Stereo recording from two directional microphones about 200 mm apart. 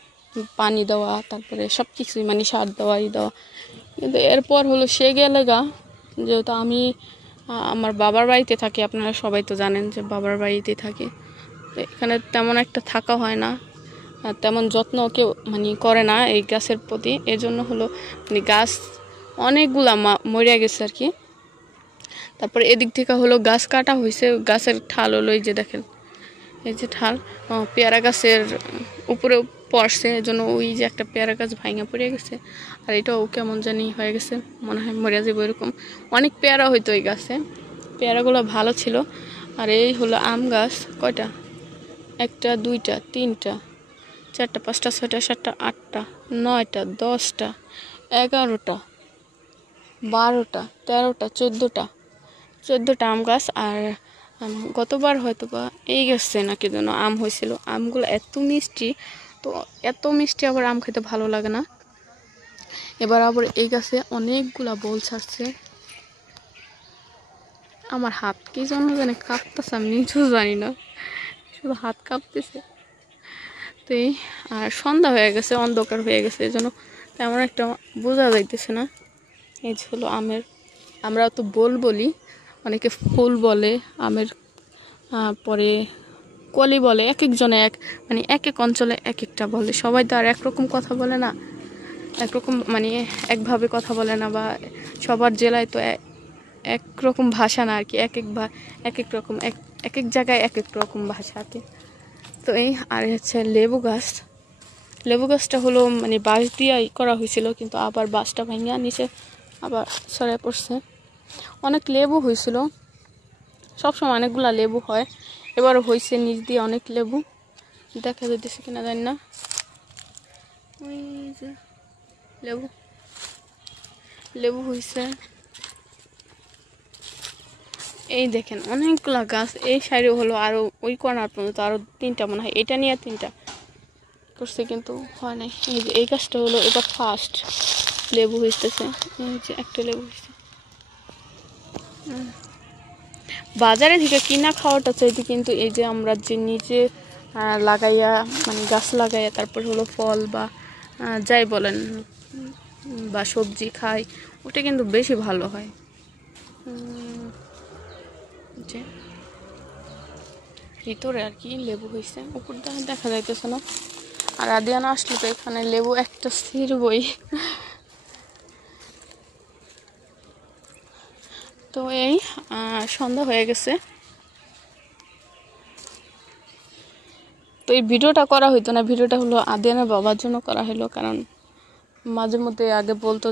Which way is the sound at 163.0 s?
10° left (ahead or behind).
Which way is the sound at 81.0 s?
20° left (ahead or behind).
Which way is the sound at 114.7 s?
Centre (ahead or behind).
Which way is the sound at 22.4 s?
20° left (ahead or behind).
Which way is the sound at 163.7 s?
25° right (ahead or behind).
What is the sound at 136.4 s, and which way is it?
Speech, 5° right (ahead or behind).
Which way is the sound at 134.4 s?
5° right (ahead or behind).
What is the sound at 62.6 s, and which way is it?
Speech, 25° left (ahead or behind).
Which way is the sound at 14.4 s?
25° left (ahead or behind).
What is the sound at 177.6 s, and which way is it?
Speech, 10° left (ahead or behind).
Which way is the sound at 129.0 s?
5° left (ahead or behind).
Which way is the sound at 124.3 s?
Centre (ahead or behind).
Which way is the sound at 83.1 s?
25° left (ahead or behind).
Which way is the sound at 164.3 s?
Centre (ahead or behind).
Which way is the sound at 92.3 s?
5° left (ahead or behind).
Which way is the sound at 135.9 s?
10° left (ahead or behind).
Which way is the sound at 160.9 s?
5° right (ahead or behind).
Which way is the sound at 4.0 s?
35° left (ahead or behind).